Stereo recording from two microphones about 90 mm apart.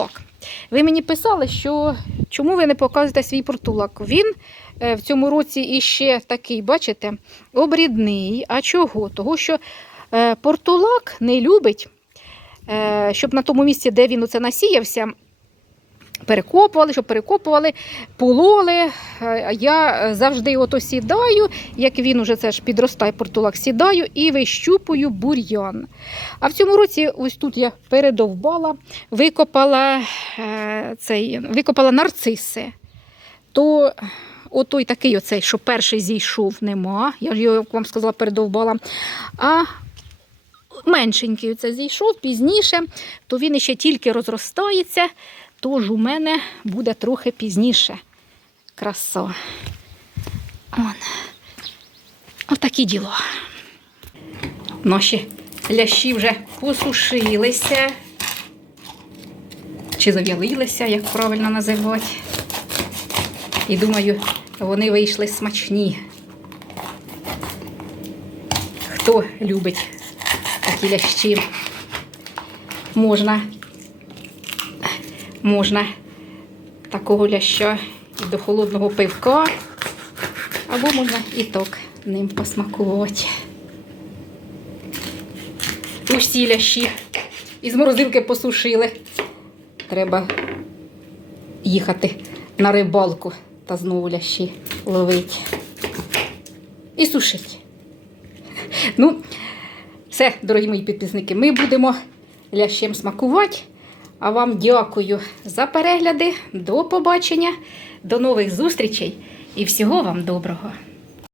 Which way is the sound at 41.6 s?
60° left (ahead or behind).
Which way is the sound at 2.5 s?
25° left (ahead or behind).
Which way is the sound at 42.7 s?
40° left (ahead or behind).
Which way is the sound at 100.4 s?
55° left (ahead or behind).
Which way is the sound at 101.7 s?
60° left (ahead or behind).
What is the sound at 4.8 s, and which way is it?
A woman's voice, 40° left (ahead or behind).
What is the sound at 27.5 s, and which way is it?
Speech, 50° left (ahead or behind).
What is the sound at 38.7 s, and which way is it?
Speech, 55° left (ahead or behind).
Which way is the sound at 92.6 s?
50° left (ahead or behind).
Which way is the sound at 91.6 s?
80° left.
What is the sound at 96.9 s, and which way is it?
A woman's voice, 65° left (ahead or behind).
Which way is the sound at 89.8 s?
50° left (ahead or behind).